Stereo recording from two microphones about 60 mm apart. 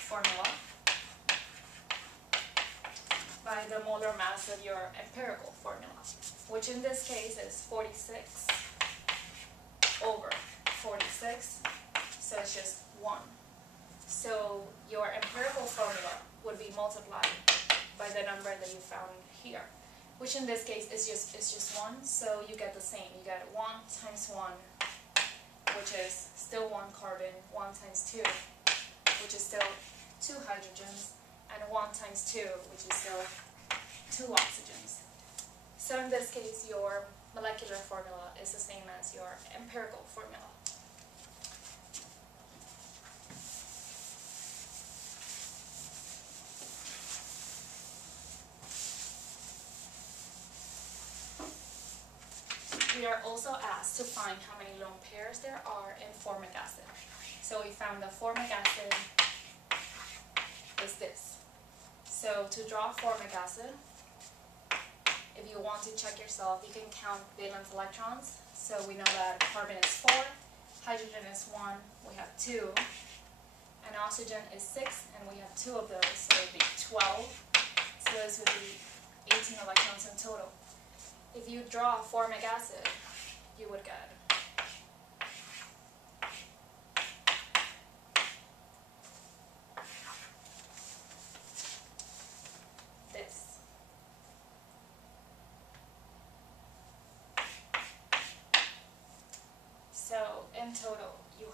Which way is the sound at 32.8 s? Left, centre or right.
Centre.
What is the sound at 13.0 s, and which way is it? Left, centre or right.
A woman's voice, centre.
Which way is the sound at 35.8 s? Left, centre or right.
Centre.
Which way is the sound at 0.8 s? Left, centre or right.
Centre.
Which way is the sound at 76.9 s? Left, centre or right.
Centre.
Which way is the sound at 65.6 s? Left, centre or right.
Centre.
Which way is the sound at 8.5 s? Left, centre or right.
Left.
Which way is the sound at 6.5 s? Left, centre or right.
Centre.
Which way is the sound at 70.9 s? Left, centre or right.
Centre.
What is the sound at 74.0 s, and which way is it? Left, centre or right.
A woman's voice, centre.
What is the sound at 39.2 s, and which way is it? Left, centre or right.
A woman's voice, centre.